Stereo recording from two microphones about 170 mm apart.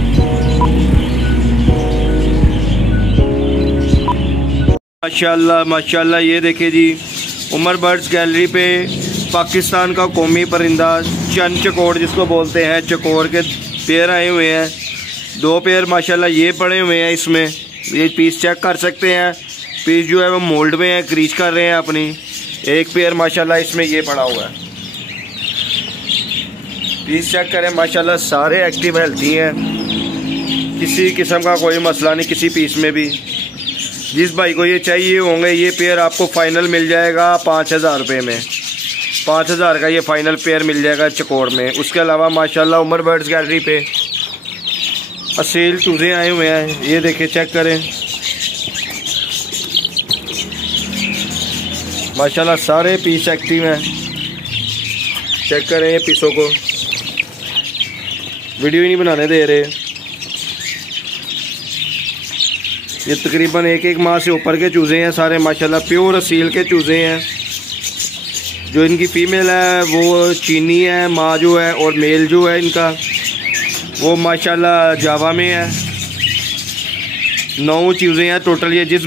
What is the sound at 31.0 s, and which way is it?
Speech, 5° right (ahead or behind).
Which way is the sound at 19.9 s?
5° left (ahead or behind).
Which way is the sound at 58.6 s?
5° right (ahead or behind).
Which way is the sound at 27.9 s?
30° right (ahead or behind).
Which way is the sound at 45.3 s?
10° right (ahead or behind).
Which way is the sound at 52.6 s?
20° right (ahead or behind).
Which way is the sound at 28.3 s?
15° right (ahead or behind).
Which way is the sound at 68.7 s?
Centre (ahead or behind).